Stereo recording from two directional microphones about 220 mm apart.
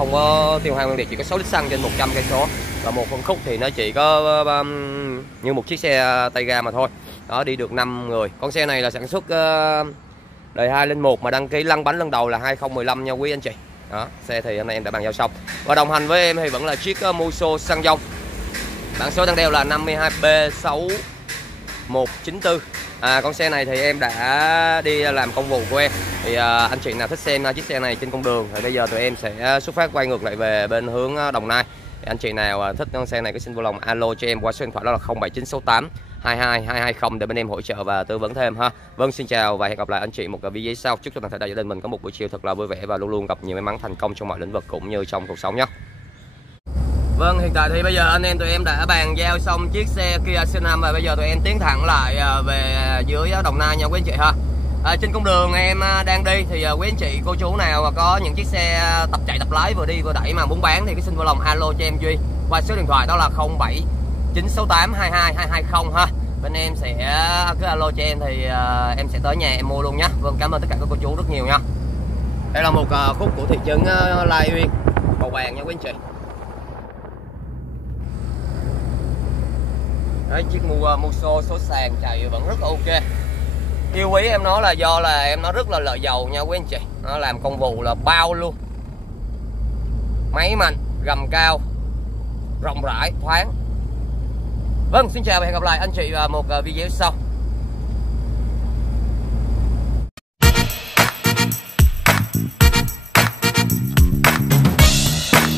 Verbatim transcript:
Không có tiêu hao nguyên liệu, chỉ có sáu lít xăng trên một trăm cây số, và một phân khúc thì nó chỉ có um, như một chiếc xe tay ga mà thôi. Đó, đi được năm người. Con xe này là sản xuất uh, đời hai không một mà đăng ký lăn bánh lần đầu là hai không một lăm nha quý anh chị. Đó, xe thì hôm nay em đã bàn giao xong. Và đồng hành với em thì vẫn là chiếc uh, Musso xăng dòng. Bản số đang đeo là năm hai B sáu một chín tư. À, con xe này thì em đã đi làm công vụ của em. Thì à, anh chị nào thích xem chiếc xe này trên con đường thì bây giờ tụi em sẽ xuất phát quay ngược lại về bên hướng Đồng Nai. Thì anh chị nào thích con xe này cứ xin vui lòng alo cho em qua số điện thoại đó là không bảy chín sáu tám hai hai hai hai không để bên em hỗ trợ và tư vấn thêm ha. Vâng, xin chào và hẹn gặp lại anh chị một video sau. Chúc cho toàn thể đại gia đình mình có một buổi chiều thật là vui vẻ và luôn luôn gặp nhiều may mắn thành công trong mọi lĩnh vực cũng như trong cuộc sống nhé. Vâng, hiện tại thì bây giờ anh em tụi em đã bàn giao xong chiếc xe Kia Sienna và bây giờ tụi em tiến thẳng lại về dưới Đồng Nai nha quý anh chị ha. À, trên con đường em đang đi thì quý anh chị cô chú nào mà có những chiếc xe tập chạy tập lái vừa đi vừa đẩy mà muốn bán thì cứ xin vui lòng alo cho em Duy qua số điện thoại đó là không bảy chín sáu tám hai hai hai hai không ha. Bên em sẽ cứ alo cho em thì uh, em sẽ tới nhà em mua luôn nhé. Vâng, cảm ơn tất cả các cô chú rất nhiều nha. Đây là một uh, khúc của thị trấn uh, Lai Uyên, Bầu Bàng nha quý anh chị. Đấy, chiếc Musso số sàn chạy vẫn rất là ok. Yêu quý em nói là do là em nó rất là lợi dầu nha quý anh chị. Nó làm công vụ là bao luôn. Máy mạnh, gầm cao, rộng rãi, thoáng. Vâng, xin chào và hẹn gặp lại anh chị vào một video sau.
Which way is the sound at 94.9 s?
5° right (ahead or behind).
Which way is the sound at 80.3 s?
15° right (ahead or behind).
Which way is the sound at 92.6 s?
5° right (ahead or behind).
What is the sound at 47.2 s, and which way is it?
Speech, 5° right (ahead or behind).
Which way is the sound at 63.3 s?
5° right (ahead or behind).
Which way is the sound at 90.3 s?
5° right (ahead or behind).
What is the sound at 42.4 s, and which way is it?
Speech, centre (ahead or behind).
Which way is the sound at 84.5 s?
5° right (ahead or behind).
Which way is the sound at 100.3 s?
Centre (ahead or behind).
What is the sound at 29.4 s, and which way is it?
Speech, 5° right (ahead or behind).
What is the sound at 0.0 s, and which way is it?
Speech, 5° right (ahead or behind).